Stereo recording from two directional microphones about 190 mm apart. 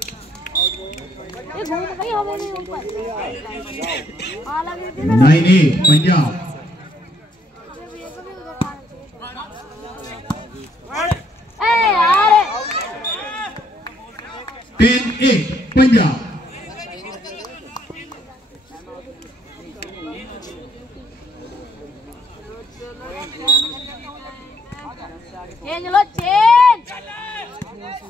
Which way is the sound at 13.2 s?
5° left (ahead or behind).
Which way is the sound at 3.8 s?
60° left (ahead or behind).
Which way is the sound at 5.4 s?
50° left (ahead or behind).